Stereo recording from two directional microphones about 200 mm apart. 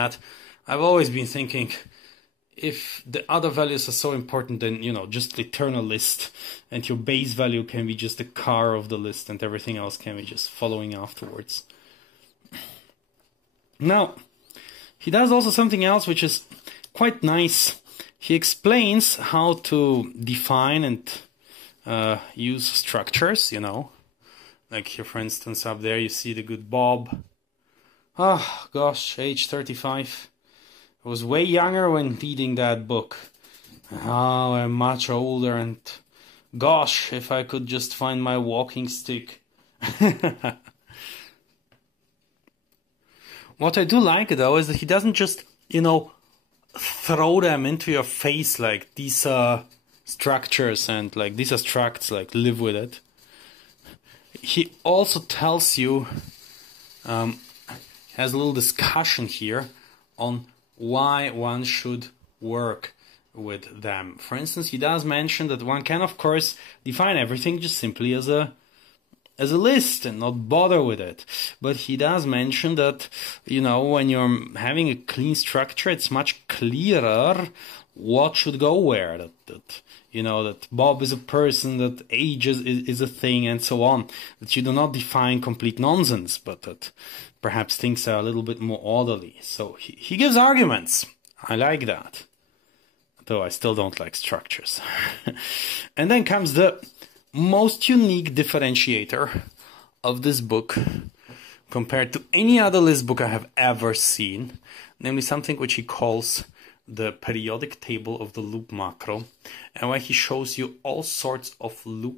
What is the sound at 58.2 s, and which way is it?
Speech, 30° left (ahead or behind).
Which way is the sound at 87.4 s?
50° left (ahead or behind).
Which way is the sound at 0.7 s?
15° left (ahead or behind).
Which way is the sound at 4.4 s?
35° left (ahead or behind).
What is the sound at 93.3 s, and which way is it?
Speech, 45° left (ahead or behind).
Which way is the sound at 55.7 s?
20° left (ahead or behind).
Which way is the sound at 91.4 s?
35° left (ahead or behind).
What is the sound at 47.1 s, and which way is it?
Speech, 10° left (ahead or behind).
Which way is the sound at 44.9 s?
15° left (ahead or behind).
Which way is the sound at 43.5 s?
25° left (ahead or behind).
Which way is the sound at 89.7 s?
35° left (ahead or behind).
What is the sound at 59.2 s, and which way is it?
Speech, 15° left (ahead or behind).